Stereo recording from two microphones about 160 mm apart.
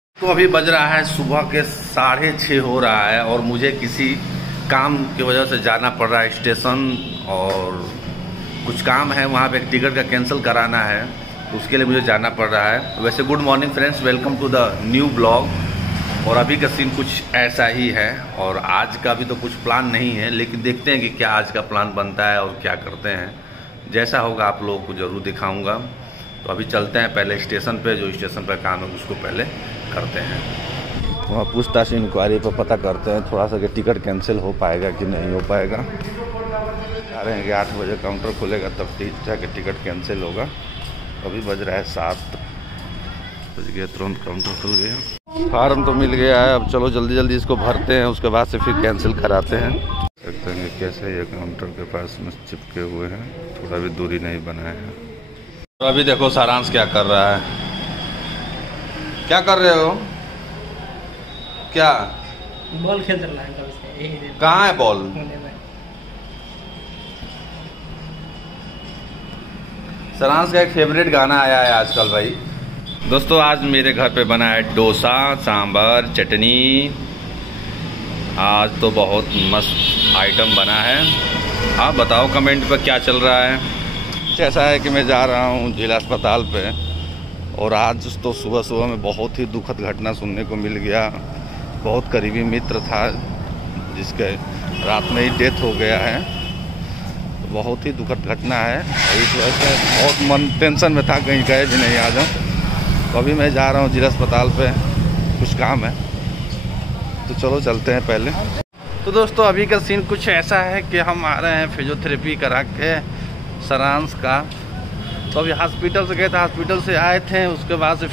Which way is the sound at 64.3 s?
5° left (ahead or behind).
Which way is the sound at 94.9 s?
Centre (ahead or behind).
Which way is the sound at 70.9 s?
10° left (ahead or behind).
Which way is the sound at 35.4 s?
10° right (ahead or behind).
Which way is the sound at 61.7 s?
Centre (ahead or behind).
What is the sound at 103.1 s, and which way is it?
Speech, centre (ahead or behind).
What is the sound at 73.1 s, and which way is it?
A man's voice, 10° right (ahead or behind).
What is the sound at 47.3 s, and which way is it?
Speech, 5° right (ahead or behind).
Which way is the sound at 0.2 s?
10° right (ahead or behind).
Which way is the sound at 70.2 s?
5° left (ahead or behind).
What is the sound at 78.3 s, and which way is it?
A man's voice, 10° right (ahead or behind).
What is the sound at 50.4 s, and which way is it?
A man's voice, 15° right (ahead or behind).